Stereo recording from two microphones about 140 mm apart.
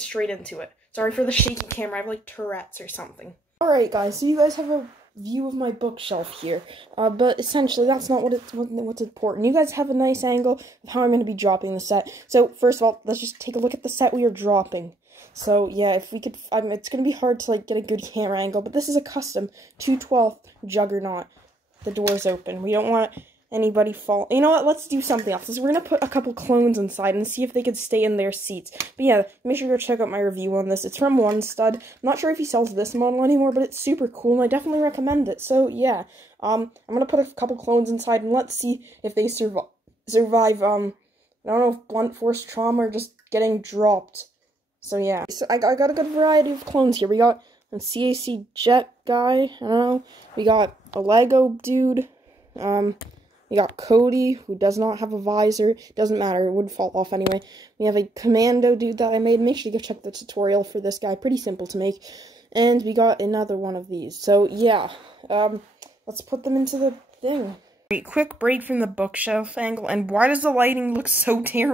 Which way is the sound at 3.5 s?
25° right (ahead or behind).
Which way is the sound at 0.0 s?
5° left (ahead or behind).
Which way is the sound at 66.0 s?
20° right (ahead or behind).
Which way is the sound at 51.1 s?
20° right (ahead or behind).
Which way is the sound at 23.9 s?
15° right (ahead or behind).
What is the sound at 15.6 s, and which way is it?
Speech, 30° right (ahead or behind).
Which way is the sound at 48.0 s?
35° right (ahead or behind).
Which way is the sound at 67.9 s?
10° right (ahead or behind).